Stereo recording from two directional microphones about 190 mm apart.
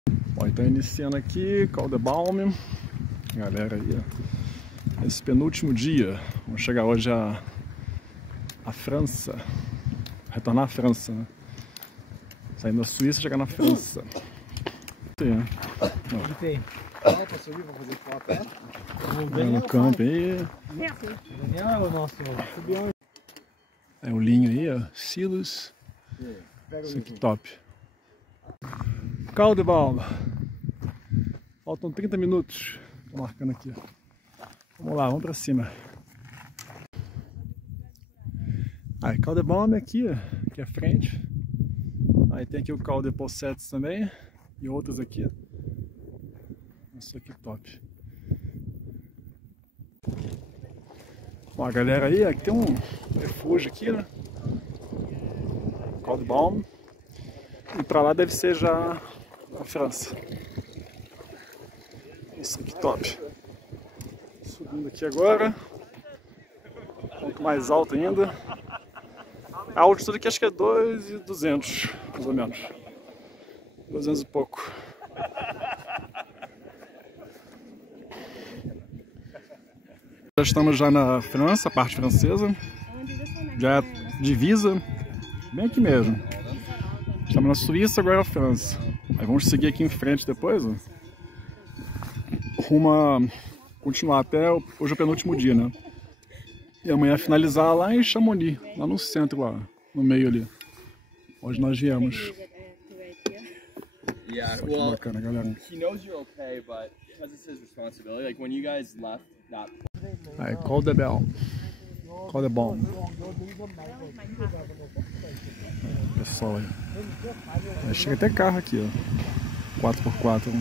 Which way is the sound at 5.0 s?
5° left (ahead or behind).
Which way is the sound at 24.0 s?
Centre (ahead or behind).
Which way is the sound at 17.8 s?
55° left (ahead or behind).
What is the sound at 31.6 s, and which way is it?
Speech, 5° left (ahead or behind).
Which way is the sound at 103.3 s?
40° right (ahead or behind).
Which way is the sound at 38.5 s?
Centre (ahead or behind).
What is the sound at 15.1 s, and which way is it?
Speech, 5° left (ahead or behind).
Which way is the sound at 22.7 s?
50° left (ahead or behind).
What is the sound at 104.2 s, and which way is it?
Speech, 70° right (ahead or behind).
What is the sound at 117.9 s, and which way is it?
Speech, 15° left (ahead or behind).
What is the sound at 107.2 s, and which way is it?
Speech, 55° left (ahead or behind).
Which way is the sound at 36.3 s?
10° right (ahead or behind).